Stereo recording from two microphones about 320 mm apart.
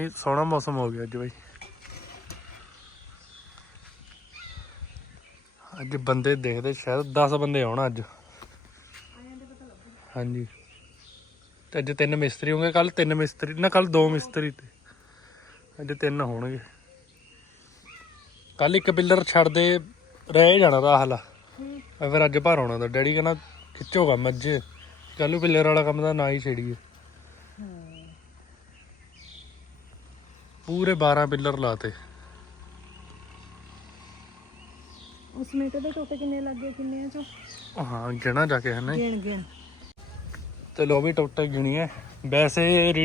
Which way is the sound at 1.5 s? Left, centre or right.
Left.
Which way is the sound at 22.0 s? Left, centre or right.
Centre.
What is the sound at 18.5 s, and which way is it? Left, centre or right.
Speech, centre.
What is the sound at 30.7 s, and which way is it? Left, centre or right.
Speech, centre.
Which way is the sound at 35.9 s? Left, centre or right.
Right.